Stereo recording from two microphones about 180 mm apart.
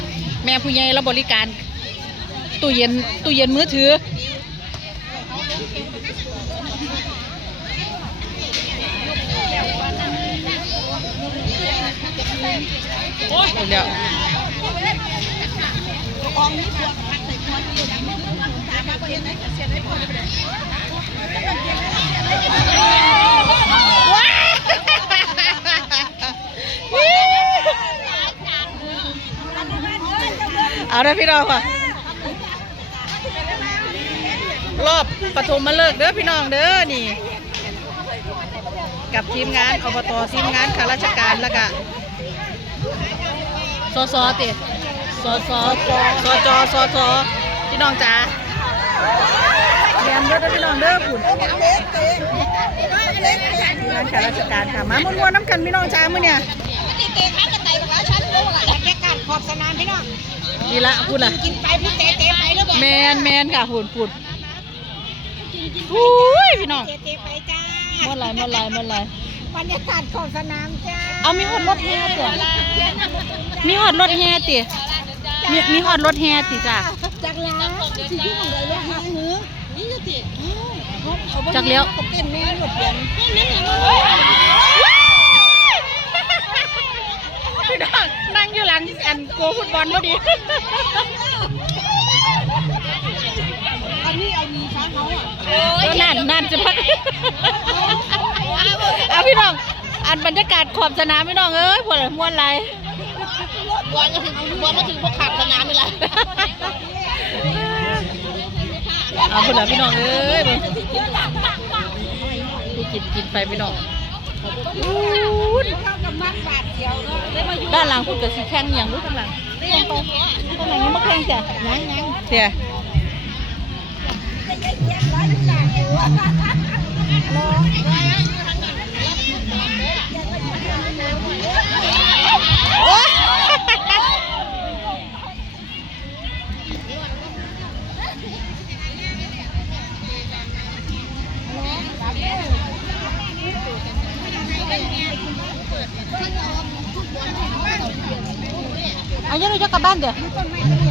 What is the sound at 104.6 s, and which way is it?
Speech, 15° right (ahead or behind).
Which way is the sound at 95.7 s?
Centre (ahead or behind).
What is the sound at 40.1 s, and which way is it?
Speech, 5° left (ahead or behind).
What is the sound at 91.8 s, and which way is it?
Vehicle, 45° left (ahead or behind).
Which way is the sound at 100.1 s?
15° right (ahead or behind).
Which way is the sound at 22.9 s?
40° left (ahead or behind).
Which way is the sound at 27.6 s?
35° left (ahead or behind).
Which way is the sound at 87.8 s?
15° right (ahead or behind).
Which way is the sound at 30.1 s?
35° left (ahead or behind).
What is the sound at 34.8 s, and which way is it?
Speech, centre (ahead or behind).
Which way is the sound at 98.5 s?
Centre (ahead or behind).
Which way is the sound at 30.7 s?
10° right (ahead or behind).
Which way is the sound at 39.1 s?
15° left (ahead or behind).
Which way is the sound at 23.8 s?
30° left (ahead or behind).